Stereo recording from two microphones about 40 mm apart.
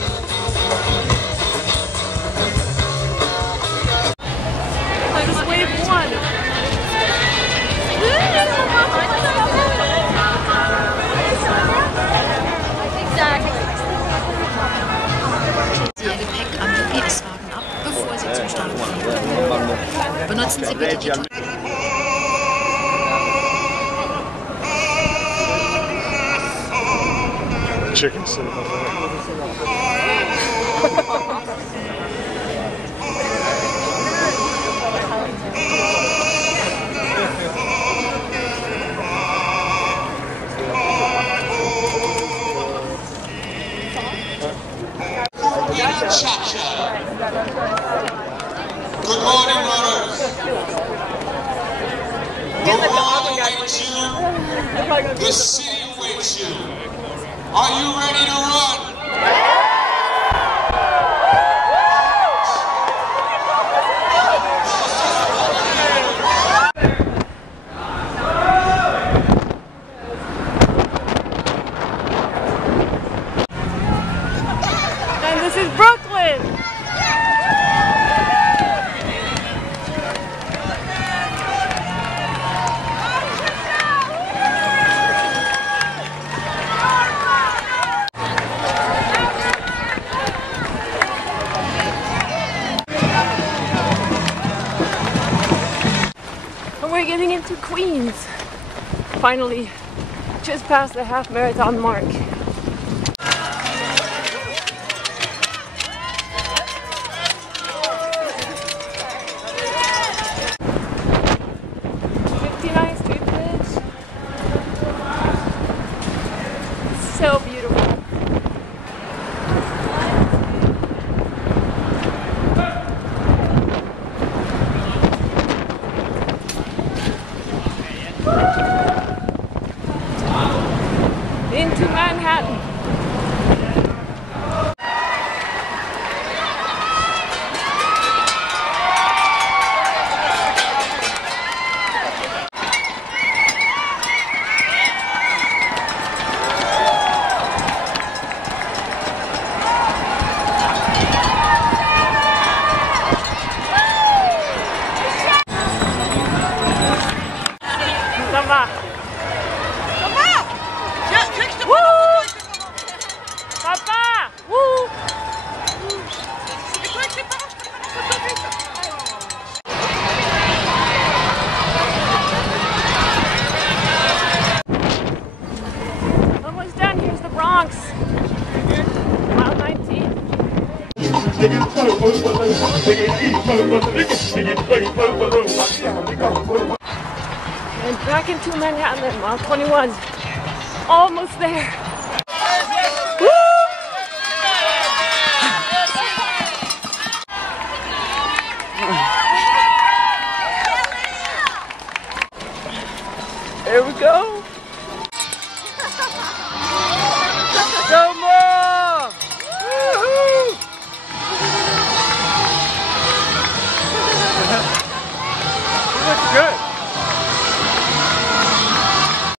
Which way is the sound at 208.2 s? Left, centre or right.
Left.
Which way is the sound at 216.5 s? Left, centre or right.
Right.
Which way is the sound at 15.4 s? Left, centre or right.
Right.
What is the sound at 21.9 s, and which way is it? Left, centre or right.
Music, centre.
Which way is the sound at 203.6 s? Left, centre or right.
Left.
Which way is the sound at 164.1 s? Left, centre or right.
Centre.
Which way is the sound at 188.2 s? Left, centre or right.
Centre.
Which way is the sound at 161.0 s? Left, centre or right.
Centre.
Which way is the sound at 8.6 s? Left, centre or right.
Right.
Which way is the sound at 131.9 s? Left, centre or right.
Centre.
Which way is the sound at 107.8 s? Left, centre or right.
Centre.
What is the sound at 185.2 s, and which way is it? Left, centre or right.
Music, left.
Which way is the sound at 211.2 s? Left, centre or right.
Right.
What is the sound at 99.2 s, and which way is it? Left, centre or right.
Speech, left.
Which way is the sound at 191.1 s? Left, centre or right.
Centre.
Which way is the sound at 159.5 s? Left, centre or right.
Right.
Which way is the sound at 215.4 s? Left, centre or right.
Right.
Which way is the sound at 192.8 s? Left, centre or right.
Left.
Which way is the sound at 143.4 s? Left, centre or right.
Left.